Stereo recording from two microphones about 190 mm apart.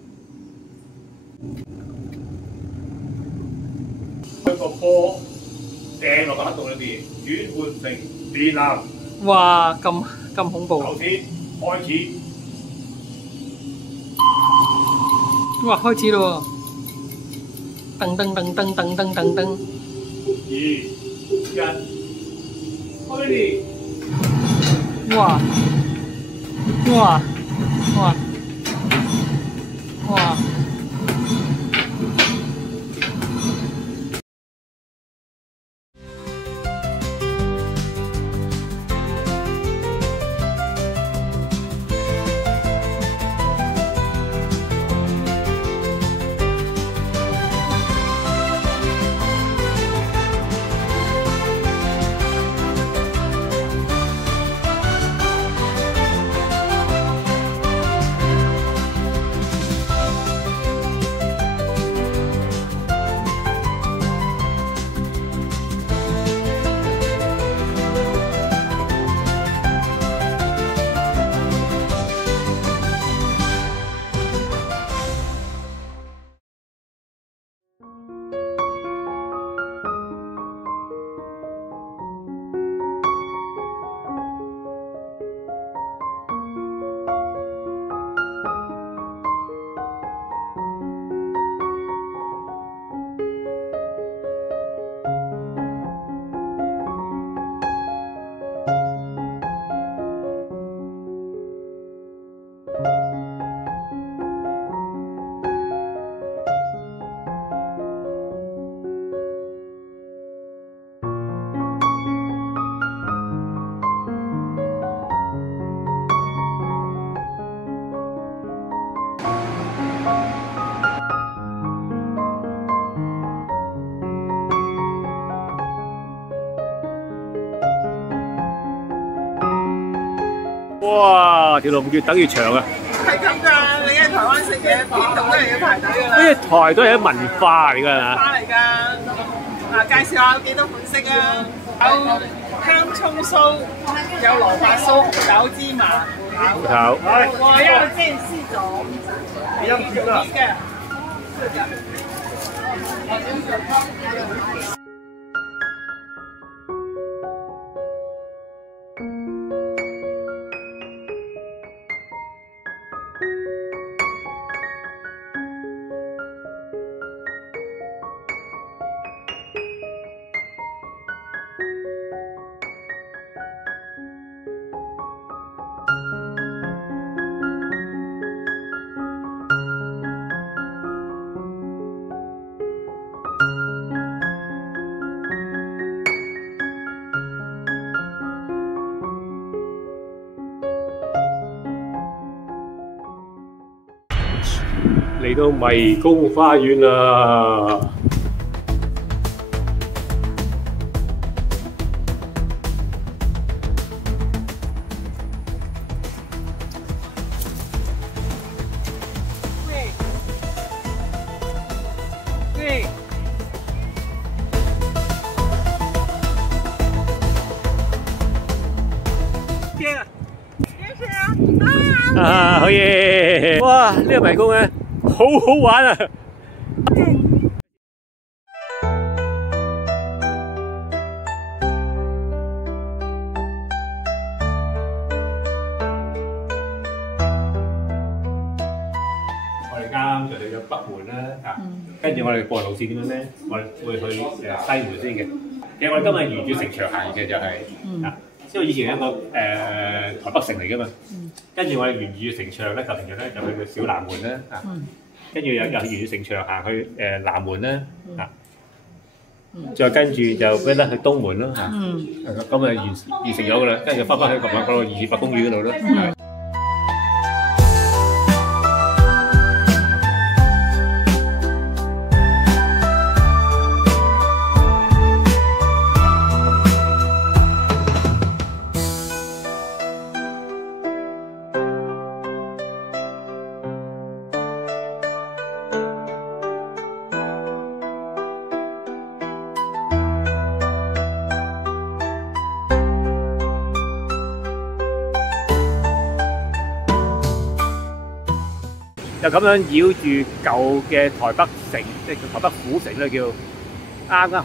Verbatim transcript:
一個波掟落個黑洞裏邊，轉換成電能。哇！咁咁恐怖！頭先開始。哇！開始咯喎！噔噔噔噔噔噔噔噔。二一，開始！哇！哇！哇！哇！哇！條龍越等越長啊！係咁㗎，你喺台灣食嘢，邊度都係要排隊㗎啦。呢啲台都係一文化嚟㗎，係嘛？文化嚟㗎。嗱，介紹下有幾多款式啊？有香葱酥，有蘿蔔酥、紅豆芝麻、紅豆。我要這四種。比較甜啊！是的。 嚟到迷宮花園啦！喂喂！驚啊！驚死啊！啊，好嘢！哇，呢個迷宮咧〜好好玩啊！我哋啱啱就去咗北門啦，啊，跟住我哋步行路線點樣咧？我哋會去誒西門先嘅。其實我哋今日沿住城牆行嘅就係啊，因為以前係一個誒台北城嚟㗎嘛。跟住我哋沿住城牆咧，舊城牆咧就去個小南門啦，啊。跟住又又沿住城牆行去誒南門啦，啊，再跟住就咩咧去東門咯，嚇，咁啊完完成咗噶啦，跟住翻返去琴日嗰個二二八公園嗰度咯。就咁樣繞住舊嘅台北城，即係台北府城咧，叫啱啱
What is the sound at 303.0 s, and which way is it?
Speech, centre (ahead or behind).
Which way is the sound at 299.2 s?
Centre (ahead or behind).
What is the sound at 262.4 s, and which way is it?
A man's voice, 65° left (ahead or behind).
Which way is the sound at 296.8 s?
Centre (ahead or behind).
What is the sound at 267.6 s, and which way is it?
Music, centre (ahead or behind).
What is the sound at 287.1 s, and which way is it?
Music, 15° right (ahead or behind).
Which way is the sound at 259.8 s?
65° left (ahead or behind).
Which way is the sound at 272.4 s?
Centre (ahead or behind).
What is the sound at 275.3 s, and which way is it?
Music, centre (ahead or behind).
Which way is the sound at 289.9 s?
15° right (ahead or behind).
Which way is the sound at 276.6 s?
Centre (ahead or behind).